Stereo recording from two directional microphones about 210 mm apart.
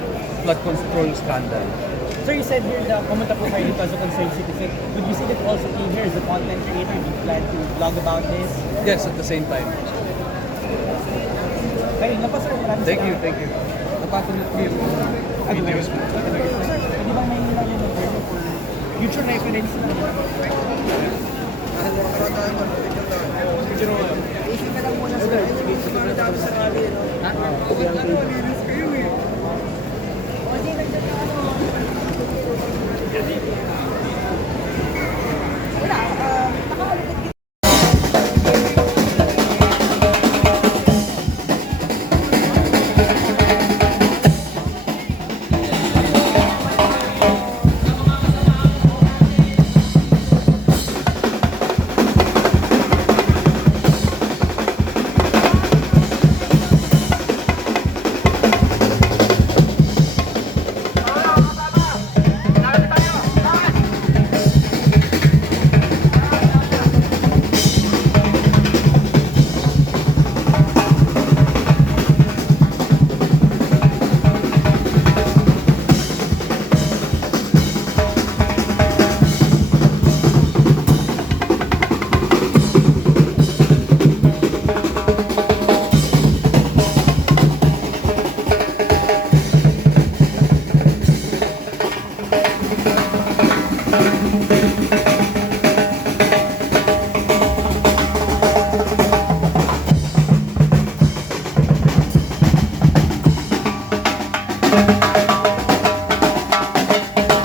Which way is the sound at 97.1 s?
30° right (ahead or behind).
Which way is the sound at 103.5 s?
Centre (ahead or behind).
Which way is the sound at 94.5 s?
55° right (ahead or behind).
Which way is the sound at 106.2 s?
15° right (ahead or behind).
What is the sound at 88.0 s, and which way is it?
Drum, 40° right (ahead or behind).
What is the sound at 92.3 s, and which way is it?
Drum, 45° right (ahead or behind).